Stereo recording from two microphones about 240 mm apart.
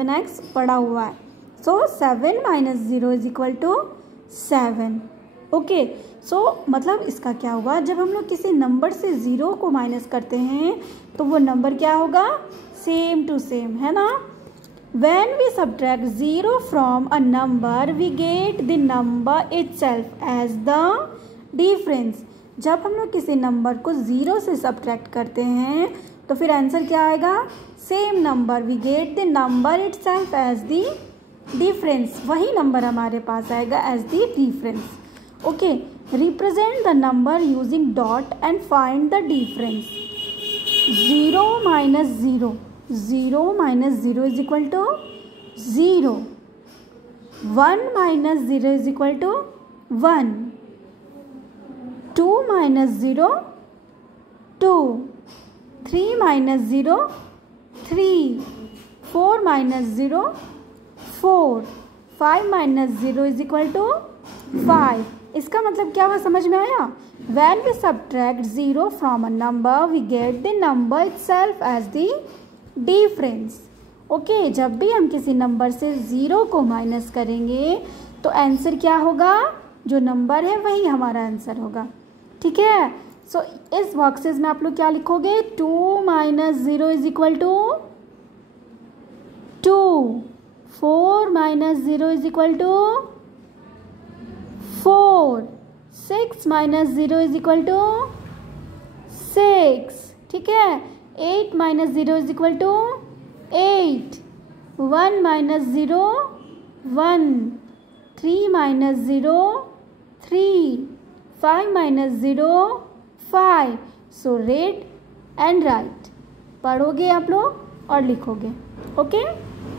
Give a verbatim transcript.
X पड़ा हुआ है। So seven minus zero is equal to seven. Okay, सो मतलब इसका क्या होगा, जब हम लोग किसी नंबर से ज़ीरो को माइनस करते हैं तो वो नंबर क्या होगा, सेम टू सेम, है ना। When we subtract zero from a number, we get the number itself as the difference. जब हम लोग किसी नंबर को ज़ीरो से सब्ट्रैक्ट करते हैं तो फिर आंसर क्या आएगा, same number, we get the number itself as the difference, वही नंबर हमारे पास आएगा as the difference. Okay, represent the number using dot and find the difference. Zero minus zero, zero minus zero is equal to zero, one minus zero is equal to one, to minus zero two, three minus zero three, four minus zero four, five minus zero is equal to five. इसका मतलब क्या हुआ, समझ में आया। When we subtract zero from a number, we get the number itself as the difference. Okay okay, जब भी हम किसी नंबर से ज़ीरो को माइनस करेंगे तो आंसर क्या होगा, जो नंबर है वही हमारा आंसर होगा। ठीक है, सो so, इस बॉक्सेस में आप लोग क्या लिखोगे, to minus zero is equal to to, four minus zero is equal to four, six minus zero is equal to six. ठीक है, eight minus zero is equal to eight, one minus zero one, three minus zero three, five minus zero five. So read and right, पढ़ोगे आप लोग और लिखोगे। Okay okay?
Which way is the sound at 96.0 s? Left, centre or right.
Centre.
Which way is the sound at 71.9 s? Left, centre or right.
Centre.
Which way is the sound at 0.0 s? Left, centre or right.
Centre.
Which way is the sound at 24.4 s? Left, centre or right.
Centre.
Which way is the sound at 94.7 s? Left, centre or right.
Centre.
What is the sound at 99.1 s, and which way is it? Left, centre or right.
A woman's voice, centre.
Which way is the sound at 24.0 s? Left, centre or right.
Centre.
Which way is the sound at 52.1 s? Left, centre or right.
Centre.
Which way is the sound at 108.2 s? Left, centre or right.
Centre.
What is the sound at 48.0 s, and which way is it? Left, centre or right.
A woman's voice, centre.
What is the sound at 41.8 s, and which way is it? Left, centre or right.
A woman's voice, centre.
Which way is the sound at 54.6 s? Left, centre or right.
Centre.